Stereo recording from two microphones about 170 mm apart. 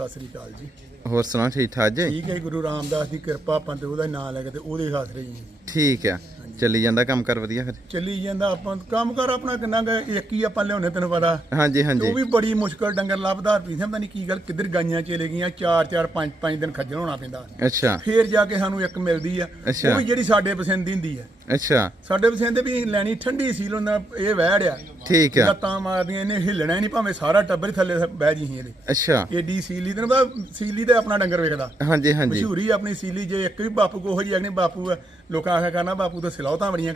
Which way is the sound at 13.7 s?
5° right (ahead or behind).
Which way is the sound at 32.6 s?
30° right (ahead or behind).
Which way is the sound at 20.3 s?
30° right (ahead or behind).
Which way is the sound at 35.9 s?
5° right (ahead or behind).